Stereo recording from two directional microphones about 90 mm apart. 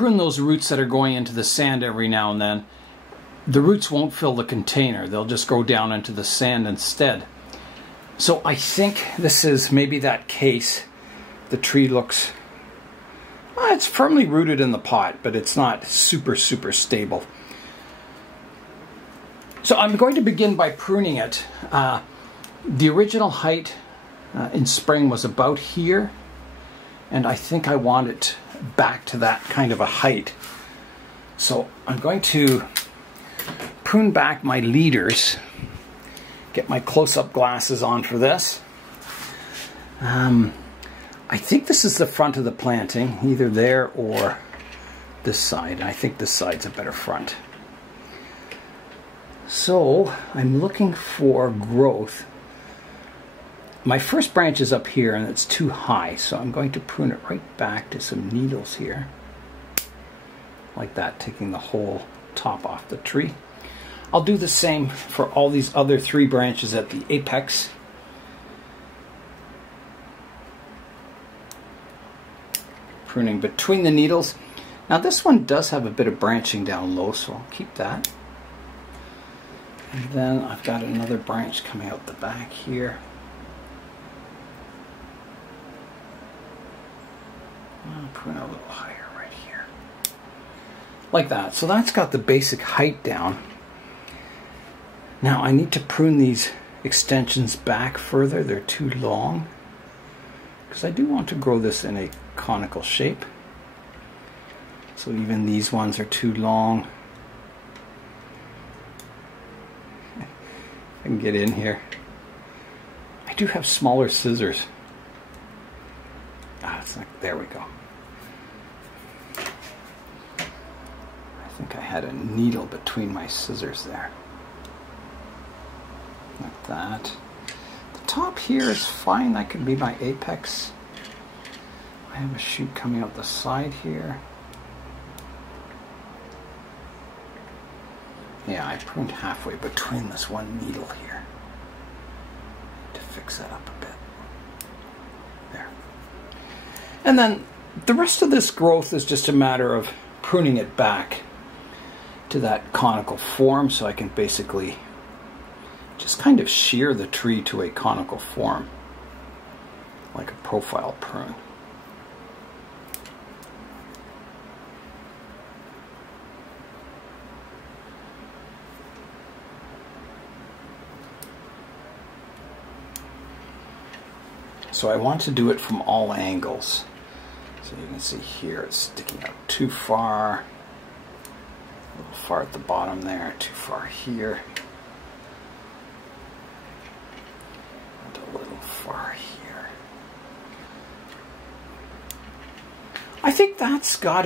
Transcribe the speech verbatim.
prune those roots that are going into the sand every now and then, the roots won't fill the container. They'll just go down into the sand instead. So I think this is maybe that case. The tree looks, well, it's firmly rooted in the pot, but it's not super, super stable. So I'm going to begin by pruning it. Uh, the original height uh, in spring was about here, and I think I want it back to that kind of a height. So I'm going to prune back my leaders, get my close-up glasses on for this. Um, I think this is the front of the planting, either there or this side. I think this side's a better front. So I'm looking for growth. My first branch is up here and it's too high, so I'm going to prune it right back to some needles here. Like that, taking the whole top off the tree. I'll do the same for all these other three branches at the apex. Pruning between the needles. Now this one does have a bit of branching down low, so I'll keep that. And then I've got another branch coming out the back here. I'll prune a little higher right here. Like that. So that's got the basic height down. Now I need to prune these extensions back further. They're too long, because I do want to grow this in a conical shape. So even these ones are too long. I can get in here. I do have smaller scissors. Ah, it's not, there we go. I think I had a needle between my scissors there. Like that. The top here is fine. That could be my apex. I have a shoot coming out the side here. Yeah, I pruned halfway between this one needle here. To fix that up a bit. There. And then the rest of this growth is just a matter of pruning it back to that conical form, so I can basically just kind of shear the tree to a conical form, like a profile prune. So I want to do it from all angles. So you can see here it's sticking out too far, a little far at the bottom there, too far here, and a little far here. I think that's got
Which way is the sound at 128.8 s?
25° left (ahead or behind).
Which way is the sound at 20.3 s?
40° left (ahead or behind).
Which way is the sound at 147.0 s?
25° left (ahead or behind).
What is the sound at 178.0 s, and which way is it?
Speech, 25° left (ahead or behind).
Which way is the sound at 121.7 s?
15° left (ahead or behind).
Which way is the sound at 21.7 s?
40° left (ahead or behind).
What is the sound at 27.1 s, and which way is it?
Speech, 40° left (ahead or behind).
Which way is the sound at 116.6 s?
20° left (ahead or behind).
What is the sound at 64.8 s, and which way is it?
Speech, 25° left (ahead or behind).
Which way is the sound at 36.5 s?
30° left (ahead or behind).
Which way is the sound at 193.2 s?
25° left (ahead or behind).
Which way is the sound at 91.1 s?
20° left (ahead or behind).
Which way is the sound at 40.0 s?
35° left (ahead or behind).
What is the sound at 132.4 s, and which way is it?
Speech, 20° left (ahead or behind).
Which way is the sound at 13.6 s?
25° left (ahead or behind).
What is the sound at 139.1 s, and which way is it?
Speech, 25° left (ahead or behind).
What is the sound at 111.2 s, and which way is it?
Speech, 25° left (ahead or behind).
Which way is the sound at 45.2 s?
30° left (ahead or behind).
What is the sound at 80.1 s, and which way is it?
Speech, 20° left (ahead or behind).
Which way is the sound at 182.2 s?
25° left (ahead or behind).